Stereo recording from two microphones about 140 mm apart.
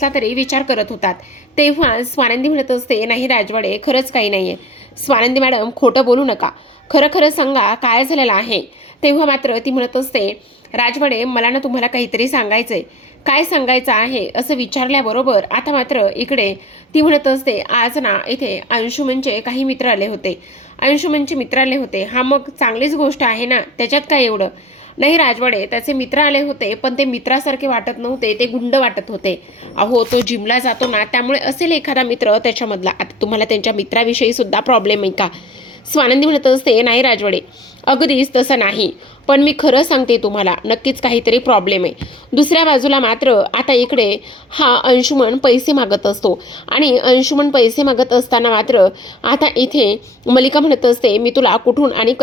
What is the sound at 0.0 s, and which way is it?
A woman's voice, 60° left (ahead or behind).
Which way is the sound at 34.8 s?
40° left (ahead or behind).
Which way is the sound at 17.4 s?
50° left (ahead or behind).